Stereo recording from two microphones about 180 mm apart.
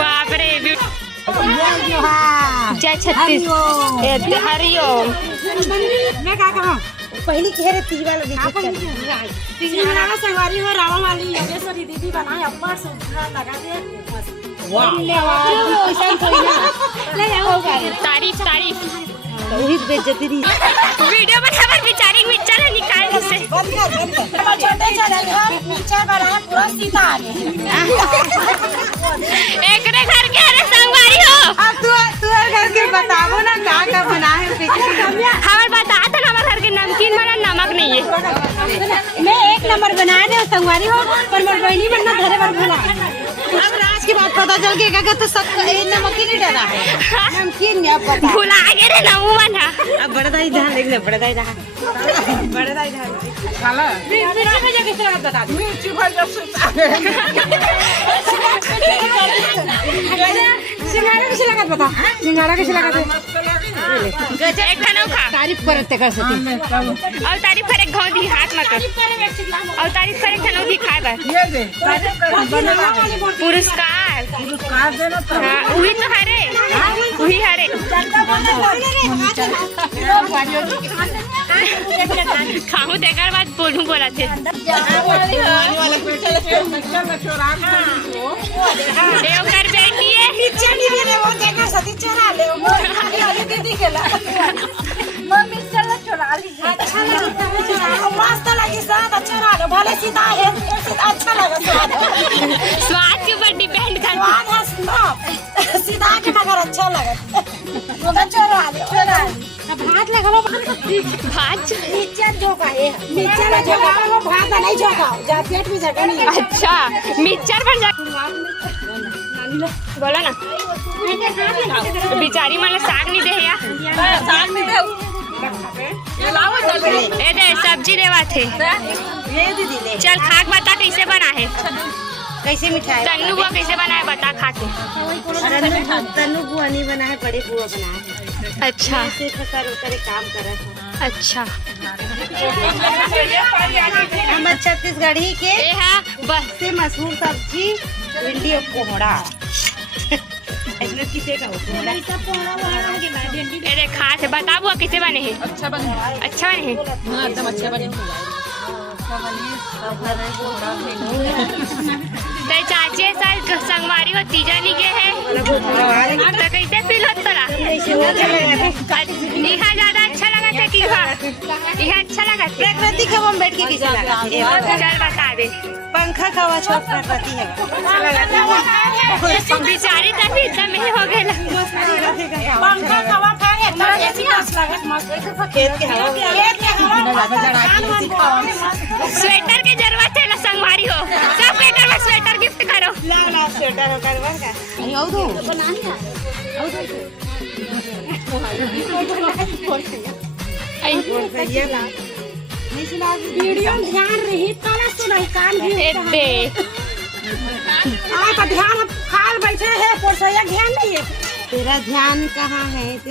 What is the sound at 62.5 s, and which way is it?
Speech, centre (ahead or behind).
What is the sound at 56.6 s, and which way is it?
Speech, 15° left (ahead or behind).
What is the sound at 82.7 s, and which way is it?
Speech, 10° left (ahead or behind).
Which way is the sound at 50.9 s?
40° right (ahead or behind).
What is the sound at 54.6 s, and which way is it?
Speech, 35° right (ahead or behind).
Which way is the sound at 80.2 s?
Centre (ahead or behind).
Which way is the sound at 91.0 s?
20° left (ahead or behind).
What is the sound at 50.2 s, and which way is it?
A woman's voice, 55° right (ahead or behind).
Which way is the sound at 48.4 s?
10° left (ahead or behind).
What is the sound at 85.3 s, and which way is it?
Speech, 40° left (ahead or behind).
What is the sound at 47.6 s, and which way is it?
Speech, 25° right (ahead or behind).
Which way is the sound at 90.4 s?
40° left (ahead or behind).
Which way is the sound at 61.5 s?
20° right (ahead or behind).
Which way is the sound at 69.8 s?
10° left (ahead or behind).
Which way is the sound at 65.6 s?
40° right (ahead or behind).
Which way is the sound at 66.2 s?
Centre (ahead or behind).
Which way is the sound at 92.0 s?
35° left (ahead or behind).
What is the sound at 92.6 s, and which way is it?
Speech, 15° left (ahead or behind).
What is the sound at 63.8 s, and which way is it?
Speech, centre (ahead or behind).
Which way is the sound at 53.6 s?
Centre (ahead or behind).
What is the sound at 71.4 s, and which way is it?
A woman's voice, centre (ahead or behind).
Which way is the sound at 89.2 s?
10° left (ahead or behind).